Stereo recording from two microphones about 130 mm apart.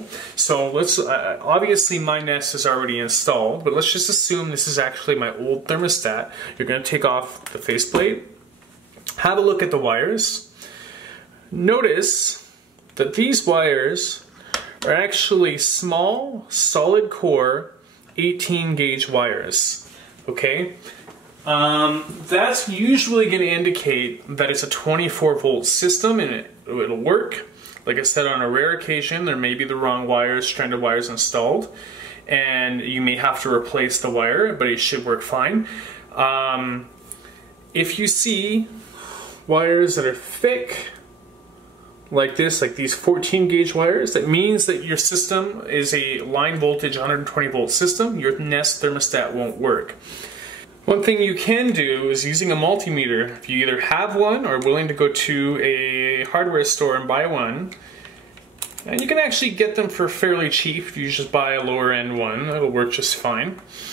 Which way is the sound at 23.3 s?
30° right (ahead or behind).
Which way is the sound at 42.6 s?
35° right (ahead or behind).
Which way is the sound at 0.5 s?
35° right (ahead or behind).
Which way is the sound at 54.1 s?
25° right (ahead or behind).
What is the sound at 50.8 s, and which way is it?
Speech, 35° right (ahead or behind).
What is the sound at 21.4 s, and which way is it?
Speech, 15° right (ahead or behind).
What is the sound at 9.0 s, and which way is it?
Speech, 30° right (ahead or behind).